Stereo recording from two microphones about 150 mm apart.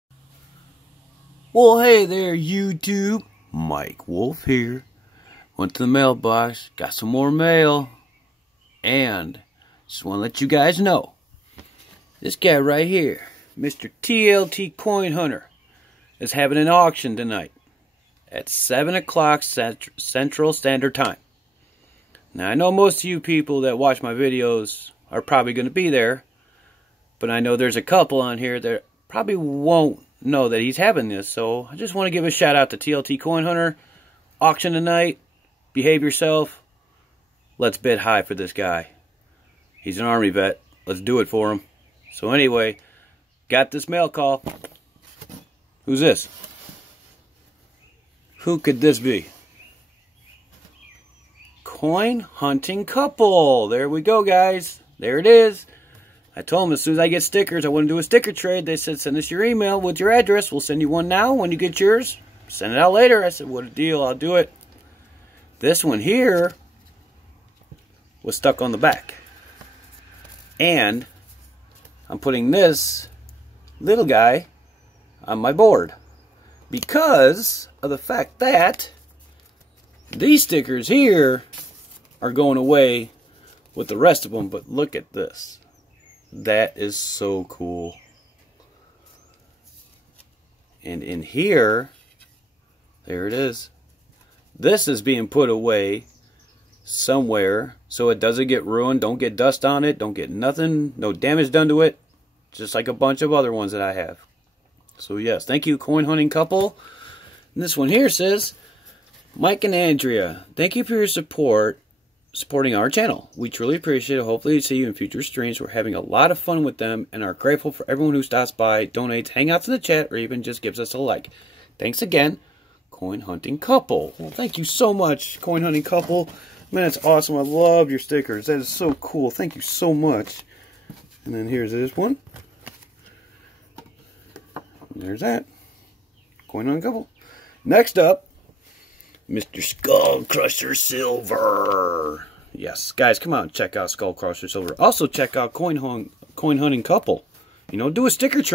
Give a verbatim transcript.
Well, hey there, YouTube. Mike Wolf here. Went to the mailbox, got some more mail, and just want to let you guys know, this guy right here, Mister T L T Coin Hunter, is having an auction tonight at seven o'clock Central Standard Time. Now, I know most of you people that watch my videos are probably going to be there, but I know there's a couple on here that probably won't know that he's having this, so I just want to give a shout out to T L T Coin Hunter. Auction tonight. Behave yourself. Let's bid high for this guy. He's an Army vet. Let's do it for him. So anyway, got this mail call. Who's this? Who could this be? Coin hunting couple. There we go, guys. There it is. I told them as soon as I get stickers, I want to do a sticker trade. They said, send us your email with your address. We'll send you one now. When you get yours, send it out later. I said, what a deal. I'll do it. This one here was stuck on the back. And I'm putting this little guy on my board because of the fact that these stickers here are going away with the rest of them. But look at this. That is so cool. And in here, there it is. This is being put away somewhere so it doesn't get ruined. Don't get dust on it. Don't get nothing, no damage done to it. Just like a bunch of other ones that I have. So yes, thank you, Coin Hunting Couple. And this one here says, Mike and Andrea, thank you for your support. Supporting our channel. We truly appreciate it. Hopefully we see you in future streams. We're having a lot of fun with them and are grateful for everyone who stops by, donates, hangouts in the chat, or even just gives us a like. Thanks again, Coin Hunting Couple. Well, thank you so much, Coin Hunting Couple. Man, it's awesome. I love your stickers. That is so cool. Thank you so much. And then here's this one. And there's that. Coin Hunting Couple. Next up, Mister Skull Crusher Silver. Yes, guys, come out and check out Skull Crusher Silver. Also, check out Coin, Hun Coin Hunting Couple. You know, do a sticker trade.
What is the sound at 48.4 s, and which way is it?
Speech, 20° left (ahead or behind).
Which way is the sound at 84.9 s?
25° left (ahead or behind).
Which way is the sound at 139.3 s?
60° left (ahead or behind).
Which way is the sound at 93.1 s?
25° left (ahead or behind).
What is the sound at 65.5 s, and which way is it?
Speech, 15° left (ahead or behind).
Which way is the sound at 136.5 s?
90° left.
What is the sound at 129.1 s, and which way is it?
Speech, 20° left (ahead or behind).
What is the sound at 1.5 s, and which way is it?
Speech, 30° left (ahead or behind).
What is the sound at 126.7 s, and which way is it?
Speech, 90° left.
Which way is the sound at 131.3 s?
90° left.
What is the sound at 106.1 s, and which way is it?
Speech, 25° left (ahead or behind).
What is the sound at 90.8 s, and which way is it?
Speech, 25° left (ahead or behind).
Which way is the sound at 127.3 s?
75° left (ahead or behind).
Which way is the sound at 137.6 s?
70° left (ahead or behind).